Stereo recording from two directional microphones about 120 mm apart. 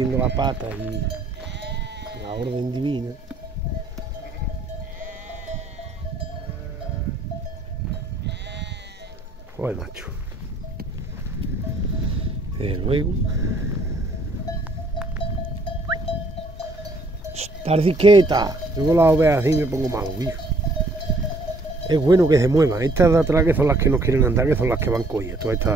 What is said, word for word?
La pata y la orden divina. Joder, macho. Desde luego. Estar quieta. Yo con las ovejas así me pongo malo, hijo. Es bueno que se muevan. Estas de atrás que son las que no quieren andar, que son las que van cogidas. Todas estas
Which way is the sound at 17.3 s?
55° right (ahead or behind).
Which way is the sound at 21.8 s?
35° right (ahead or behind).